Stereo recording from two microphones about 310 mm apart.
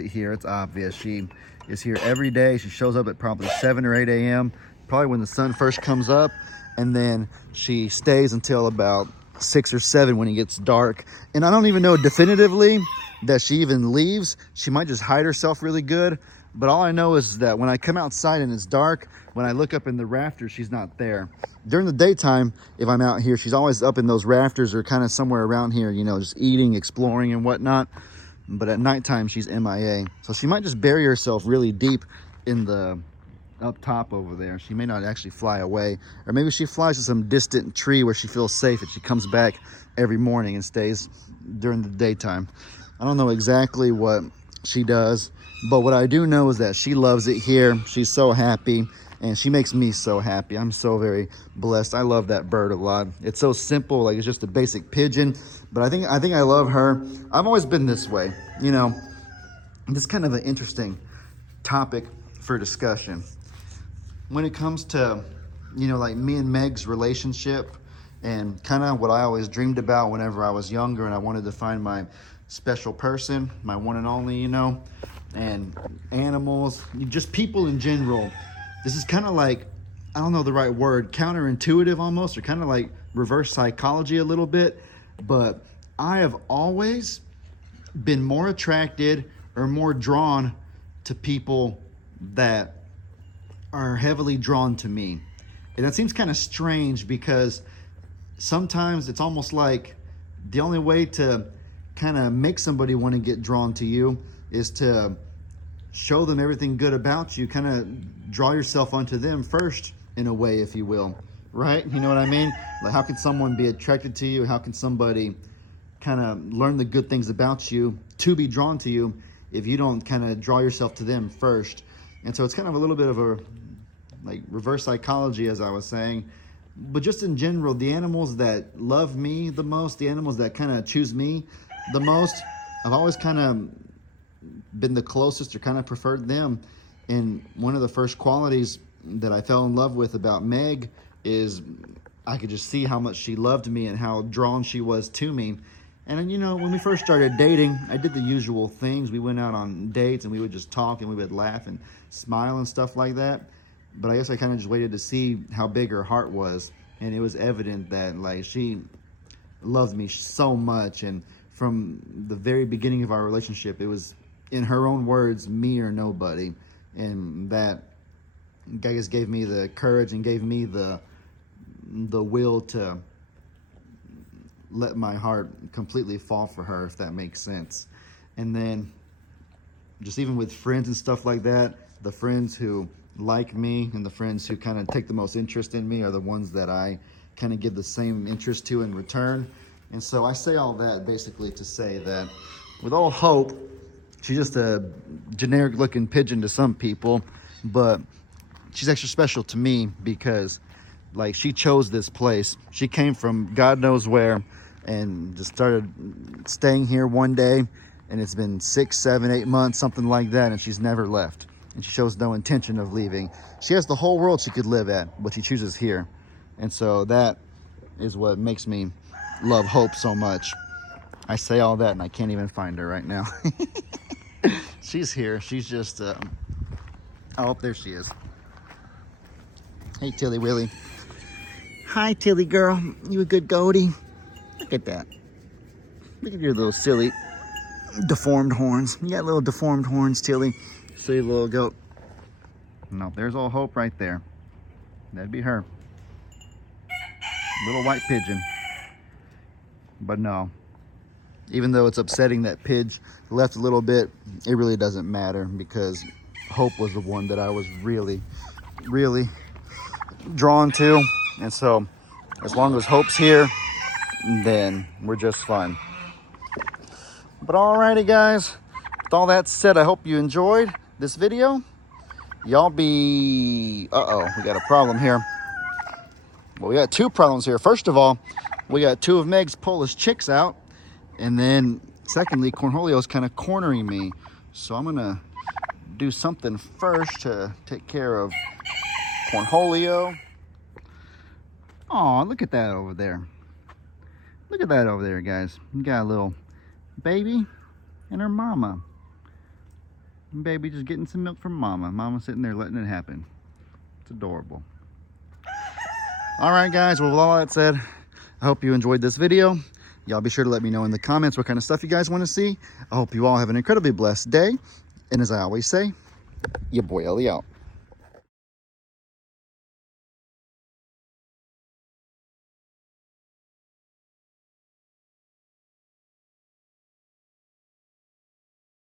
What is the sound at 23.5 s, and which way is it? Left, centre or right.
Speech, centre.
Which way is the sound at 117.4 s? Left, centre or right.
Centre.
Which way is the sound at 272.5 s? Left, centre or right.
Centre.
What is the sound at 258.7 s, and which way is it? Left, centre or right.
Speech, centre.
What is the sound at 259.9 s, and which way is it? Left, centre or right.
Fowl, centre.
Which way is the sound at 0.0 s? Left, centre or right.
Centre.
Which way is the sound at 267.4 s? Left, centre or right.
Centre.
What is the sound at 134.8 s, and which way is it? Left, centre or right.
Speech, centre.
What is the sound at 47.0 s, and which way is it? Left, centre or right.
Speech, centre.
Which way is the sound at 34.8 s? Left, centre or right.
Centre.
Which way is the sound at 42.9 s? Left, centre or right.
Centre.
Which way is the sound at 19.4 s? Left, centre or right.
Centre.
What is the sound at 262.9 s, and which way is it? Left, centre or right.
Turkey, centre.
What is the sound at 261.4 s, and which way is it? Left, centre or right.
Speech, centre.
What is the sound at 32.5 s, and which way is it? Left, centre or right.
Speech, centre.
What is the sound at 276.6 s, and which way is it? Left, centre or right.
Turkey, centre.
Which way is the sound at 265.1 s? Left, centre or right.
Centre.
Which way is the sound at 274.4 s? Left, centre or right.
Centre.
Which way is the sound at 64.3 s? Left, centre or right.
Centre.